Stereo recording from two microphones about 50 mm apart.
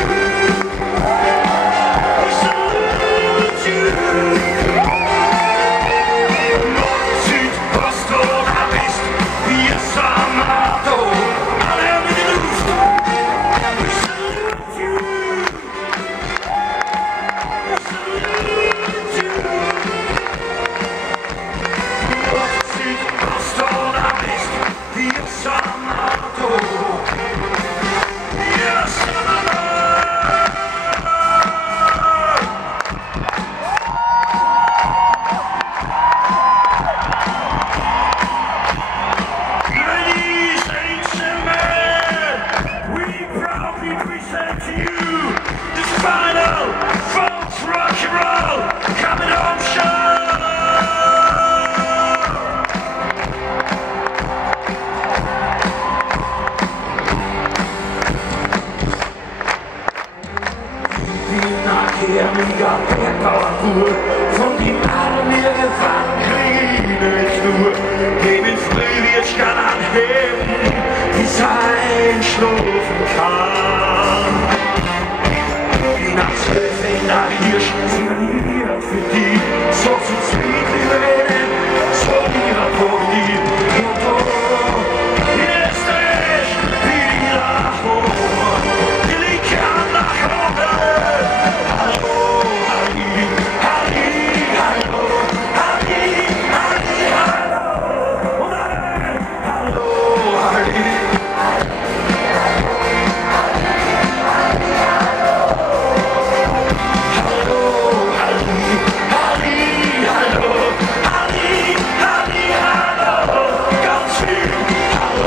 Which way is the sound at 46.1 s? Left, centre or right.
Centre.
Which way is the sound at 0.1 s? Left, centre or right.
Centre.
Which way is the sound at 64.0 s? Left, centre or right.
Left.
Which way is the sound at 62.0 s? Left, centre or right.
Left.